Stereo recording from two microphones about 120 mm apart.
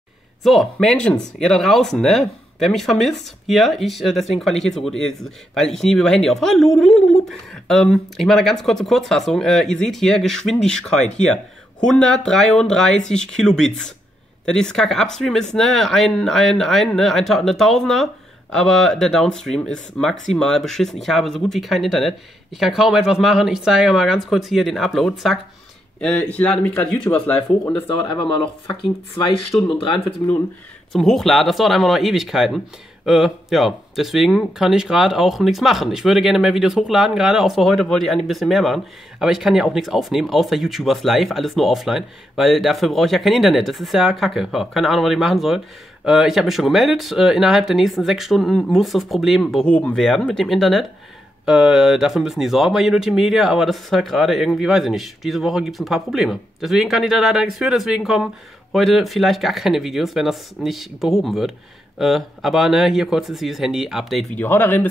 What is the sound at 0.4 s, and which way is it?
Speech, centre (ahead or behind).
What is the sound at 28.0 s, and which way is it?
Speech, 40° left (ahead or behind).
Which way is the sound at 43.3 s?
Centre (ahead or behind).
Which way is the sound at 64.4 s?
20° left (ahead or behind).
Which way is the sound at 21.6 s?
Centre (ahead or behind).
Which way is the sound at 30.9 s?
Centre (ahead or behind).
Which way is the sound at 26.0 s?
10° left (ahead or behind).